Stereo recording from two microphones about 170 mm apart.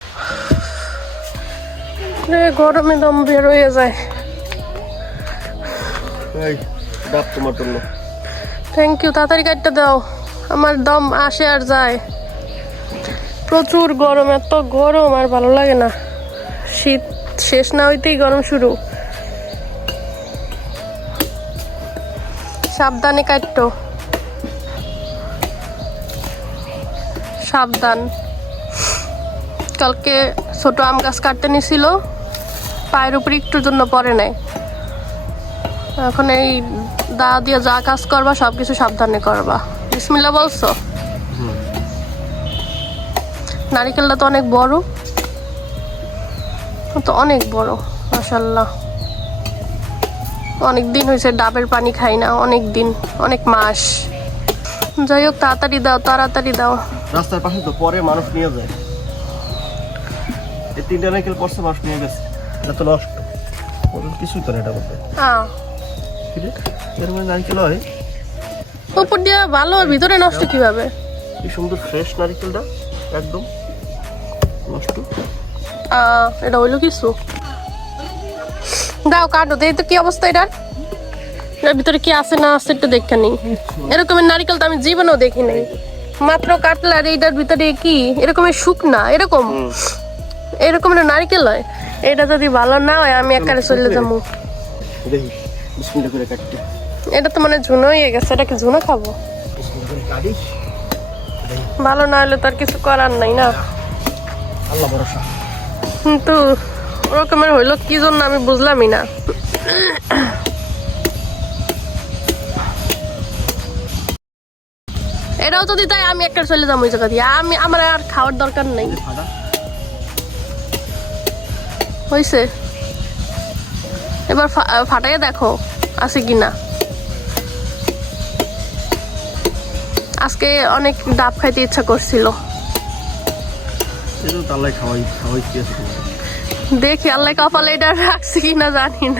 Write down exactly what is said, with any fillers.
গরমে দম বের হয়ে যায়। থ্যাংক ইউ, তাড়াতাড়ি কাটতে দাও, আমার দম আসে আর যায়। প্রচুর গরম, এত গরম আর ভালো লাগে না। শীত শেষ না হইতেই গরম শুরু। সাবধানে কাটতো, সাবধান। কালকে ছোট আম গাছ কাটতে নিছিল, পায়ের উপরে একটুর জন্য পরে নাই। এখন এই দা দিয়ে যা কাজ করবা সবকিছু সাবধানে করবা। বিসমিল্লাহ বলছো? নারিকেলটা তো অনেক বড়, তো অনেক বড় মাশাআল্লাহ। অনেক দিন হয়েছে ডাবের পানি খাই না, অনেক দিন, অনেক মাস। যাই হোক, তাড়াতাড়ি দাও, তাড়াতাড়ি দাও। রাস্তার পাশে তো পরে মানুষ নিয়ে যায়। এই তিনটা নারকেল পড়ছে, মানুষ নিয়ে গেছে। এত নষ্ট কিছুই করে এটা বলতে। হ্যাঁ, এর মানে নারকেল হয় উপর দিয়ে ভালো, আর ভিতরে নষ্ট কিভাবে? কি সুন্দর ফ্রেশ নারকেলটা, একদম নষ্ট। আহ এটা হইলো কিছু। দাও কাটো, দেই তো কি অবস্থা এটার। এর ভিতরে কি আছে না আছে একটু দেখে নিই। এরকমের নারকেল তো আমি জীবনেও দেখি নাই। মাত্র কাটলা, আর এইটার ভিতরে কি এরকমের শুকনা, এরকম এরকমের নারকেল হয়। এটা যদি ভালো না হয় আমি একারে চলে যাবো। এটা তো মানে ঝুনো হয়ে গেছে, এটা কি ঝুনো খাবো? ভালো না হলে তো আর কিছু করার নাই না, আল্লাহ ভরসা। কিন্তু ওরকমের হইলো কি জন্য আমি বুঝলামই না। এটাও যদি তাই আমি একটা চলে যাবো ওই জায়গা দিয়ে। আমি আমার আর খাওয়ার দরকার নেই। হয়েছে, এবার ফাটাইয়া দেখো আছে কিনা। আজকে অনেক ডাব খাইতে ইচ্ছা করছিল, দেখি আল্লাহ কপালে এটা রাখছে কিনা জানি না।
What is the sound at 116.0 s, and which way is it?
Speech, 20° left (ahead or behind).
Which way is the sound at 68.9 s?
25° left (ahead or behind).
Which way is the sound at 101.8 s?
15° left (ahead or behind).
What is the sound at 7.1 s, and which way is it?
A woman's voice, 10° left (ahead or behind).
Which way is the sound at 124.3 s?
20° left (ahead or behind).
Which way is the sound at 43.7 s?
20° left (ahead or behind).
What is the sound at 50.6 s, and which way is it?
Speech, 20° left (ahead or behind).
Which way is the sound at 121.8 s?
15° left (ahead or behind).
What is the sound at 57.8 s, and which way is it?
Speech, 20° left (ahead or behind).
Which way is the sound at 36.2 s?
20° left (ahead or behind).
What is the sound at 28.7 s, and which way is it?
Music, 15° left (ahead or behind).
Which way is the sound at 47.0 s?
20° left (ahead or behind).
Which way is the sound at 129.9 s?
15° left (ahead or behind).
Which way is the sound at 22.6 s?
20° left (ahead or behind).